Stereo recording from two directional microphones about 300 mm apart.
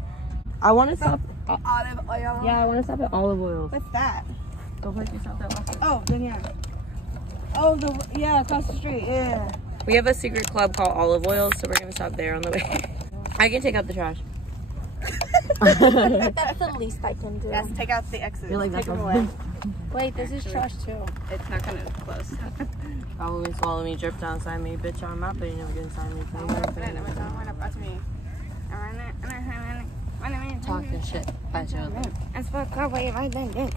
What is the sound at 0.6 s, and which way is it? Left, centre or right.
Speech, centre.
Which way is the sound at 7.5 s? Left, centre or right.
Centre.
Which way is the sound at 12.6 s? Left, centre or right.
Centre.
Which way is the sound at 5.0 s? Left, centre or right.
Left.